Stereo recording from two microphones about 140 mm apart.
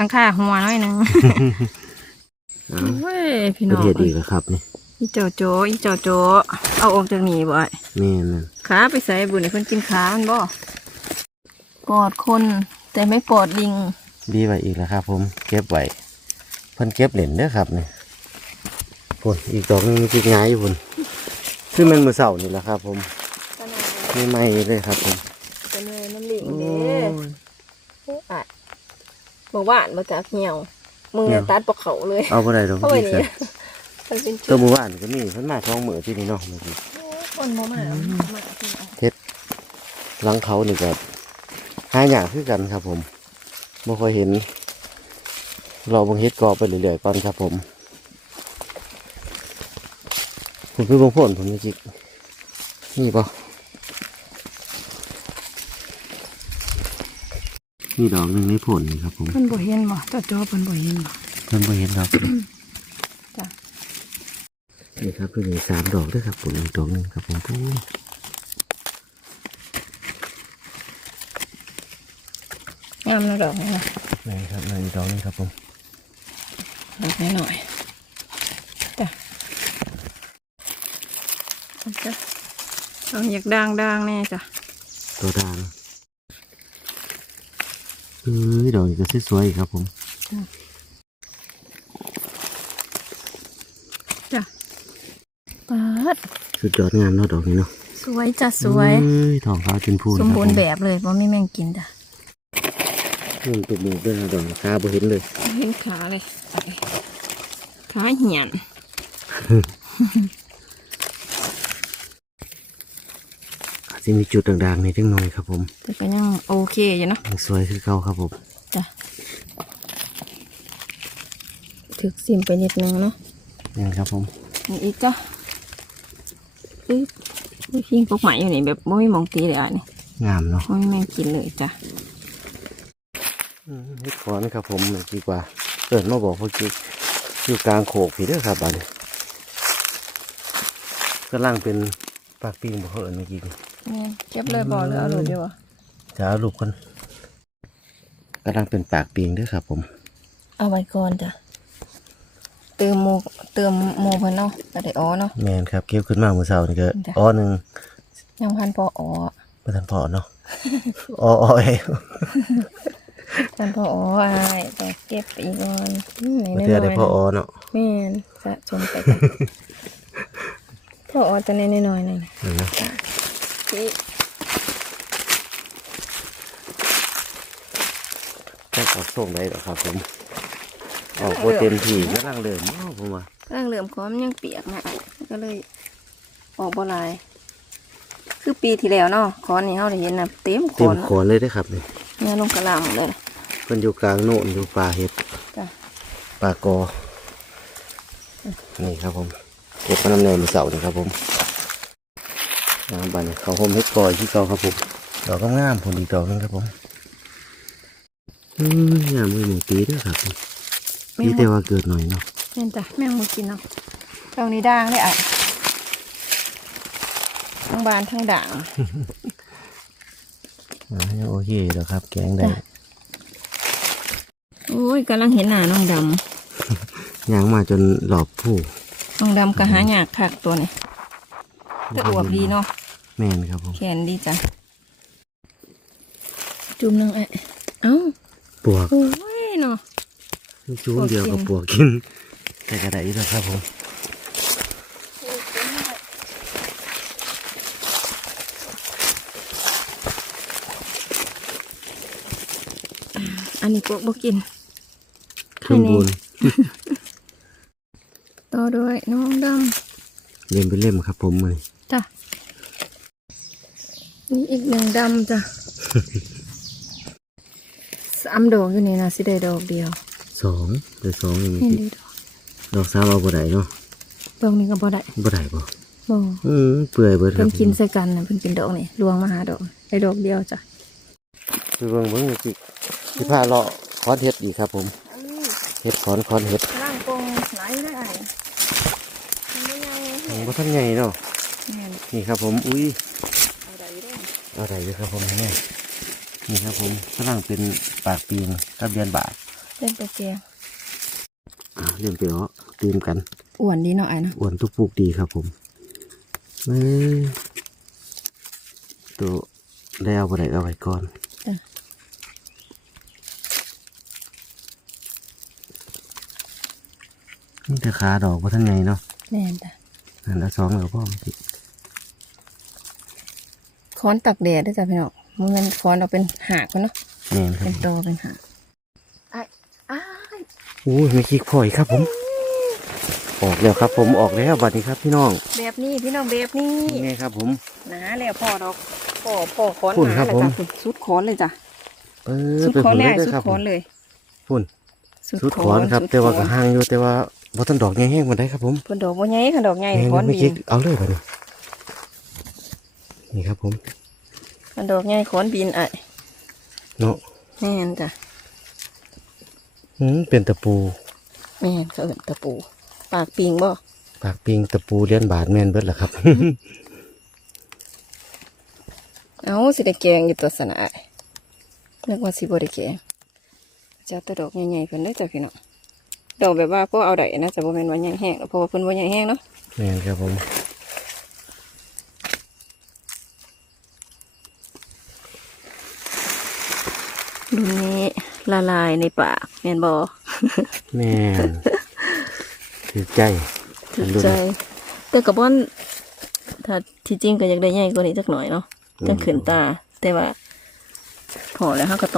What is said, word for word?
ตั้งค่าหัวน้อยหนึ่งเว้ยพี่น้องประเทศดีครับนี่อีเจ้าโจอีเจ้าโจเอาออกจากหนีบ่อยแม่นั่นขาไปใส่บุญในคนกินขามันบ่ปอดคนแต่ไม่ปอดลิงดีไว้อีกแล้วครับผมเก็บไว้เพิ่นเก็บเหรียญเด้อครับนี่พุ่นอีกดอกนึงมีกิ่งง่ายอยู่พุ่นซึ่งมันมือเสานี่แหละครับผมไม่ไหม้เลยครับผมจะเนยน้ำลิงเด้ออ่ะบอกว่ามาจากเหี่ยวมือตัดปอกเขาเลยเอาไปไหนดอกที่ใส่ตัวมือว่านก็มีเพิ่นมาท้องมือที่นี่เนาะคนบ่มาเฮ็ดหลังเขานี่ก็หาหยาคือกันครับผมไม่ค่อยเห็นเราบังเฮ็ดกอไปเรื่อยๆก่อนครับผมผมคือบางพ่นผมจริงนี่ป่ะนี่ดอกหนึ่งในผลนี่ครับผมเพิ่นบ่เห็นบ่จ้าจ้อเพิ่นบ่เห็นบ่เพิ่นบ่เห็นดอกจ้ะนี่ครับเพิ่นมีสามดอกด้วยครับผลอีกดอกหนึ่งครับผมพูดงามนะดอกนี่นะนี่ครับนี่ดอกนึงครับผมดอกนี้หน่อยจ้ะจ้ะเราอยากด่างด่างแน่จ้ะตัวด่างเออดอกนี้ก็สวยๆครับผมจ้ะปัดสุดยอดงามเนาะดอกนี้เนาะสวยจ้ะสวยทองฟ้าเป็นพูนสมบูรณ์แบบเลยเพราะไม่แมงกินจ้ะมันตุ่มมือด้วยนะดอกขาบ่เห็นเลยเห็นขาเลยขาเหี่ยนอาจจะมีจุดด่างๆในจังหน่อยครับผมแต่ก็ยังโอเคอยู่เนาะสวยคือเก่าครับผมจ้ะถึกซิมไปนิดนึงเนาะนี่ครับผมนี่อีกจ้ะอุ้ยพิงพวกใหม่อยู่นี่แบบไม่มองตีเลยอ่ะนี่งามเนาะไม่แม่งกินเลยจ้ะเฮ็ดขอนครับผมดีกว่าเปิดมาบอกพวกกิ๊กอยู่กลางโขกผีเด้อครับอันนี้ก็ล่างเป็นปากปิ้งบอกเขาเอิญเมื่อกี้นี่เก็บเลยบอกเลยเอาหลุดดีวะจะเอาหลุดคนก็ล่างเป็นปากปิ้งเด้อครับผมเอาไว้ก่อนจ้ะเติมโมเติมโมเพิ่นเนาะแต่ได้อ้อเนาะแมนครับเก็บขึ้นมาเมื่อเช้านี่ก็อ้อหนึ่งยังพันพออ้อไม่ทันพอเนาะอ้ออ้อเองท่านพ่ออ๋อไอ้แต่เก็บอีกก่อนเดี๋ยวได้พ่ออ๋อเนาะแม่นจะชมไปกันพ่ออ๋อจะเน้นน้อยๆหน่อยนะแค่ออกส่งได้หรอครับผมออกโปรเต็มที่ก็ร่างเหลื่อมมากผมว่าร่างเหลื่อมเขามันยังเปียกนะก็เลยออกบ่ลายคือปีที่แล้วเนาะคอนนี่เขาได้เห็นนะเต็มคอนเต็มคอนเลยได้ครับนี่เนี่ยลงกระลำเลยเป็นอยู่กลางโน่นอยู่ป่าเห็ดป่ากอนี่ครับผมเก็บมาน้ำแนวมือเสานี่ครับผมน้ำบันเขาผมเห็ดกอที่เก่าครับผมดอกก็งามผลดีดอกนึงครับผมอืมงามมือหมูตีด้วยครับนี่แต่ว่าเกิดหน่อยเนาะเห็นจ้ะแม่งมากินเนาะตรงนี้ด่างเลยอ่ะทั้งบานทั้งด่าง โอเคแล้วครับแกงได้โอ้ยกำลังเห็นหน้าน้องดำย่างมาจนหลอบผู้น้องดำกระหาหยากคักตัวนี้จะอวบดีเนาะแม่นครับผมแขนดีจ้ะจุ่มนึงไอ้เอ้าปวกโอ้ยเนาะจุ่มเดียวกับปวกกินแต่กระไดอีกแล้วครับผมอันนี้ปวกบ่กินสมบูรณ์ต่อด้วยน้องดำเล่มไปเล่มครับผมเลยจ้ะนี่อีกหนึ่งดำจ้ะสามดอกอยู่นี่นะสิได้ดอกเดียวสองเดี๋ยวสองยังไม่ติดดอกสามเอาบ่ได้เนาะดอกนี้ก็บ่ได้บ่ได้บ่บ่อืมเปื่อยเบิดครับเพิ่นกินใส่กันนะเพิ่นกินดอกนี่รวงมาหาดอกได้ดอกเดียวจ้ะไปเบิ่งเบิ่งจิที่ผ้าเลาะคอนเห็ดดีครับผมเห็ดคอนคอนเห็ดร่างกงไหลได้ผมก็ท่านไงเนาะนี่ครับผมอุ้ยอะไรด้วยครับผมนี่นี่ครับผมกำลังเป็นปากปีนกับเดือนบาทเล่นตัวเกียร์อ่าเล่นเปียวตีมกันอ้วนดีเนาะไอ้นะอ้วนทุกปุกดีครับผมเอ้ยตัวได้เอาไปไหนเอาไว้ก่อนนี่แต่ขาดอกว่าท่านไงเนาะแน่นจ้ะอันละสองแล้วพ่อค้อนตักแดดด้วยจ้ะพี่น้องมันค้อนเราเป็นหากเนาะเป็นตอเป็นหากไอ้ไอ้โอ้ยไม่ขี้ข่อยครับผมออกแล้วครับผมออกแล้วบัดนี้ครับพี่น้องแบบนี้พี่น้องแบบนี้ไงครับผมหนาแล้วพ่อดอกพ่อพ่อค้อนหนาเลยจ้ะสุดค้อนเลยจ้ะเออสุดค้อนเลยสุดค้อนเลยพุ่นสุดค้อนครับแต่ว่าก็ห่างอยู่แต่ว่าบอต้นดอกใหญ่แห้งมันได้ครับผมต้นดอกบ่ใหญ่ค่ะดอกใหญ่ค้อนบีเอาเลยบัดนี้นี่ครับผมมันดอกใหญ่ค้อนบินไอ้เนาะแม่นจ้ะอืมเป็นตะปูแม่นเขาเอิ้นตะปูปากปิงบ่ปากปิงตะปูเลี้ยนบาทแม่นเบิดล่ะครับ เอาสิได้แกงอยู่ตัวสนะนึกว่าสิบ่ได้แกงจะตะดอกใหญ่ๆเพิ่นได้จ้ะพี่น้องดอกแบบว่าพวกเอาได้นะจะบ่แม่นว่าใหญ่แห้งเพราะว่าเพิ่นบ่ใหญ่แห้งเนาะแม่นครับผมดูนี้ละลายในปากแม่นบ่แม่นถือใจถือใจแต่กระบอกถ้าที่จริงก็อยากได้ใหญ่กว่านี้สักหน่อยเนาะจังขึ้นตาแต่ว่าพอแล้วเฮาก็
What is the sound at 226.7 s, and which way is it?
Speech, centre (ahead or behind).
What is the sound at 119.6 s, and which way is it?
Crumpling, 10° right (ahead or behind).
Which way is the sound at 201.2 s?
25° left (ahead or behind).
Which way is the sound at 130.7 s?
25° right (ahead or behind).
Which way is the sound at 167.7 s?
50° left (ahead or behind).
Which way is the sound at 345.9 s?
25° right (ahead or behind).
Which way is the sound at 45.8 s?
35° right (ahead or behind).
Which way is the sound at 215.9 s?
75° right (ahead or behind).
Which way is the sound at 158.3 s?
35° left (ahead or behind).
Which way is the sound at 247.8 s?
30° right (ahead or behind).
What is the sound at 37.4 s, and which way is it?
Speech, 55° left (ahead or behind).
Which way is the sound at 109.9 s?
40° left (ahead or behind).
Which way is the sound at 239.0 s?
40° left (ahead or behind).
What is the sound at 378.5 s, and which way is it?
Speech, 35° left (ahead or behind).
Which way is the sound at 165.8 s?
20° left (ahead or behind).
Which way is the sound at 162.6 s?
Centre (ahead or behind).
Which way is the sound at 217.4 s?
40° right (ahead or behind).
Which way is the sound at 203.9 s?
20° right (ahead or behind).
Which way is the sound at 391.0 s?
15° right (ahead or behind).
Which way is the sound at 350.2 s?
20° right (ahead or behind).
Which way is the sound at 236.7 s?
40° left (ahead or behind).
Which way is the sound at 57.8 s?
10° right (ahead or behind).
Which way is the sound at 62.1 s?
25° left (ahead or behind).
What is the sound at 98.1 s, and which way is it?
Speech, 25° left (ahead or behind).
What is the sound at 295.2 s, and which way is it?
Speech, 60° right (ahead or behind).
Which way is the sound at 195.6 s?
30° left (ahead or behind).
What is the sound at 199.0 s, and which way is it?
Speech, 20° right (ahead or behind).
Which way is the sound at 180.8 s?
20° right (ahead or behind).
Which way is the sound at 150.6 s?
45° left (ahead or behind).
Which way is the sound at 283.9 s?
25° right (ahead or behind).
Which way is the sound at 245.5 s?
5° right (ahead or behind).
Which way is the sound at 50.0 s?
30° right (ahead or behind).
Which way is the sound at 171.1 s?
55° left (ahead or behind).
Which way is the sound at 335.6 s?
Centre (ahead or behind).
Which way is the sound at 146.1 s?
20° right (ahead or behind).